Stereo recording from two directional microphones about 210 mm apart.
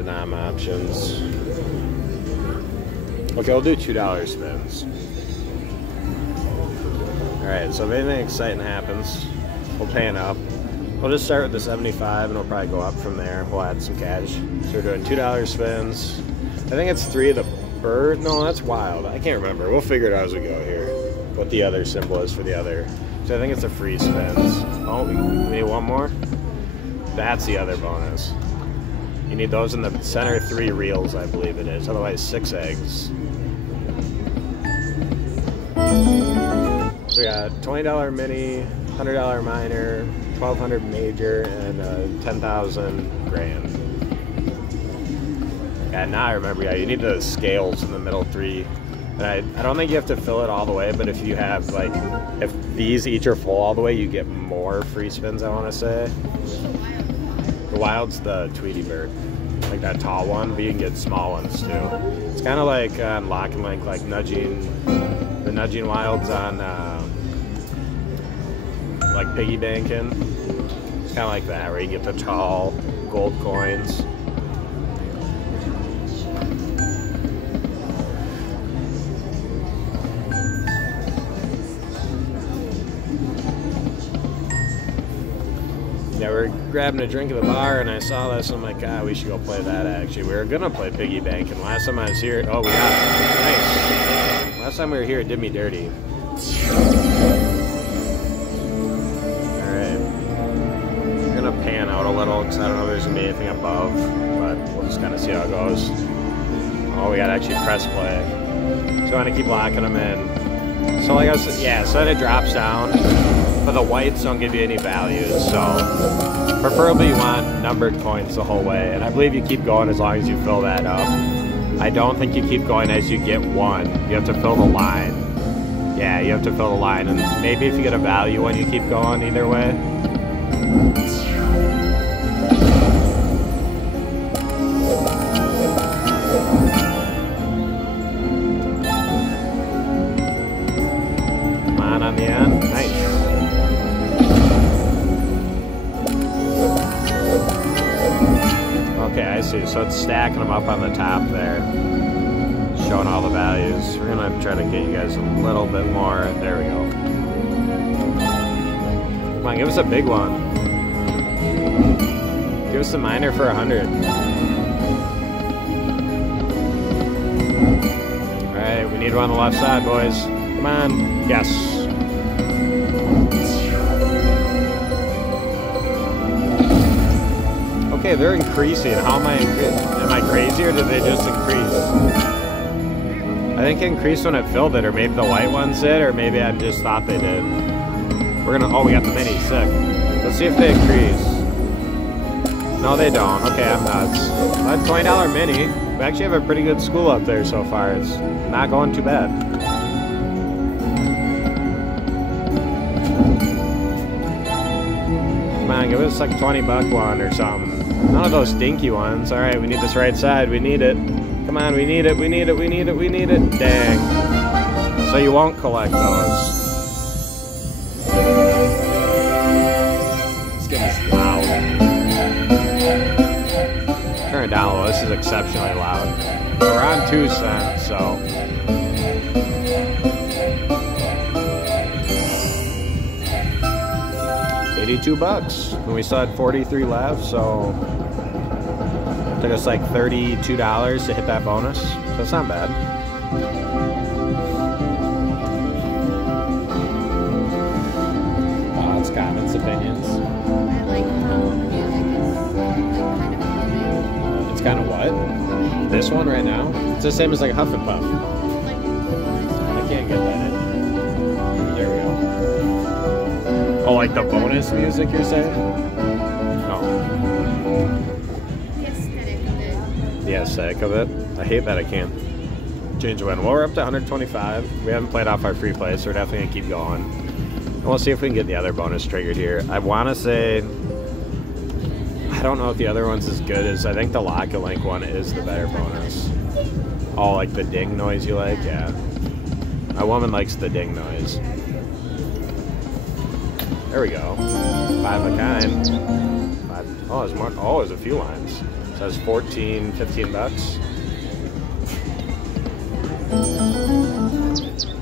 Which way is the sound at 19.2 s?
40° right (ahead or behind).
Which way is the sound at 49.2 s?
10° right (ahead or behind).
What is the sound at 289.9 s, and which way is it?
Speech, 10° right (ahead or behind).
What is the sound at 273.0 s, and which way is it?
Speech, 10° right (ahead or behind).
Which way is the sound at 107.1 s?
Centre (ahead or behind).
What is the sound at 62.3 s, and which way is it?
Speech, 5° right (ahead or behind).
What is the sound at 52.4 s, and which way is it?
Speech, 5° left (ahead or behind).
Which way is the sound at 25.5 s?
5° right (ahead or behind).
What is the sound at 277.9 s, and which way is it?
Speech, 10° right (ahead or behind).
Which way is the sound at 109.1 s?
10° right (ahead or behind).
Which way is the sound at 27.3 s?
5° right (ahead or behind).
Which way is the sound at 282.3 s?
10° right (ahead or behind).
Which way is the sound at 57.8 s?
10° right (ahead or behind).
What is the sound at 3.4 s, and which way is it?
Speech, 25° right (ahead or behind).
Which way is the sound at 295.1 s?
10° right (ahead or behind).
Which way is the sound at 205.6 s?
15° right (ahead or behind).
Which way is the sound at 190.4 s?
Centre (ahead or behind).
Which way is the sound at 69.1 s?
10° right (ahead or behind).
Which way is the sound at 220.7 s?
15° right (ahead or behind).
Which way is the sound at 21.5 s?
25° right (ahead or behind).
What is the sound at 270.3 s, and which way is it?
Speech, 10° right (ahead or behind).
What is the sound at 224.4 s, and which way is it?
Speech, 10° right (ahead or behind).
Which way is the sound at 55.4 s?
10° right (ahead or behind).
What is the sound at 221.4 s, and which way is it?
Music, 25° left (ahead or behind).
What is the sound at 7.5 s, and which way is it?
Speech, 10° right (ahead or behind).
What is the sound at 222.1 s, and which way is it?
Music, 20° right (ahead or behind).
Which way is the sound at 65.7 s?
5° right (ahead or behind).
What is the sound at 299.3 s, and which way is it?
Speech, 25° right (ahead or behind).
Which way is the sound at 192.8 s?
Centre (ahead or behind).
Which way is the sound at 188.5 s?
Centre (ahead or behind).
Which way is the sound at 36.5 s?
Centre (ahead or behind).